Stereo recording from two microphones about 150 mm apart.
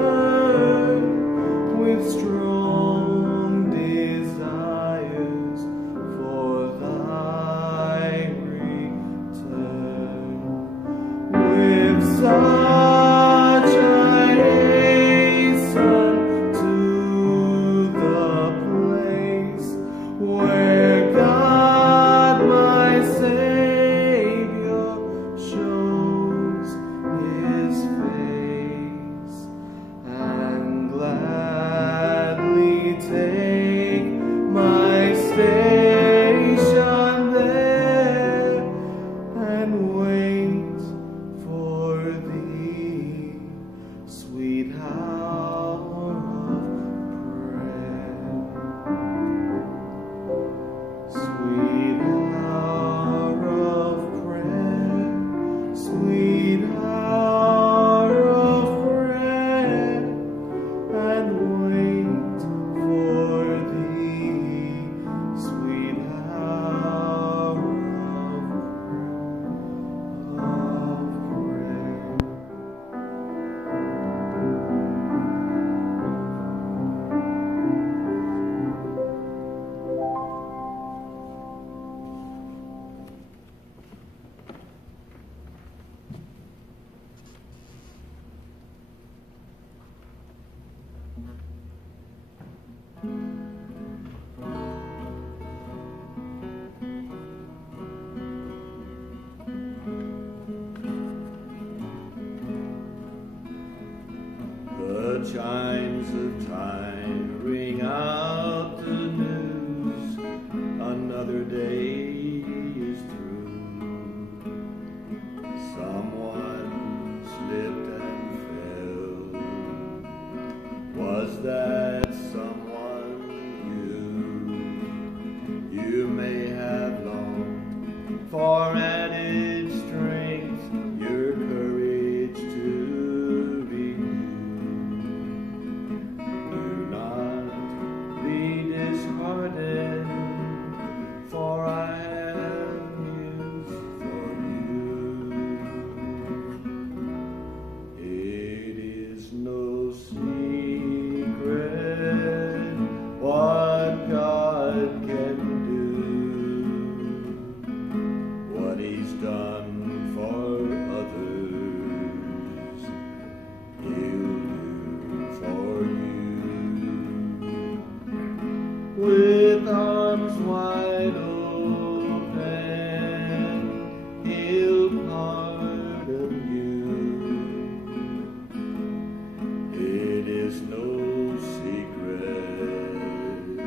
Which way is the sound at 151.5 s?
20° right (ahead or behind).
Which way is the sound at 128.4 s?
25° right (ahead or behind).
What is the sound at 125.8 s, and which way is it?
Music, 20° right (ahead or behind).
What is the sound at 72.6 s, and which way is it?
Music, centre (ahead or behind).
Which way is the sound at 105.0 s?
20° right (ahead or behind).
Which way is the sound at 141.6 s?
20° right (ahead or behind).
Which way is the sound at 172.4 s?
20° right (ahead or behind).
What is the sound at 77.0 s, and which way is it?
Music, 10° right (ahead or behind).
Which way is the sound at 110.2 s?
5° right (ahead or behind).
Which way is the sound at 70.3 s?
20° right (ahead or behind).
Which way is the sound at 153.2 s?
25° right (ahead or behind).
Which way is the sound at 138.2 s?
20° right (ahead or behind).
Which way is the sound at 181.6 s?
20° right (ahead or behind).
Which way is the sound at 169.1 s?
25° right (ahead or behind).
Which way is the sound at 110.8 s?
20° right (ahead or behind).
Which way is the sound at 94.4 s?
5° right (ahead or behind).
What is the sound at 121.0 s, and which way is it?
Music, 20° right (ahead or behind).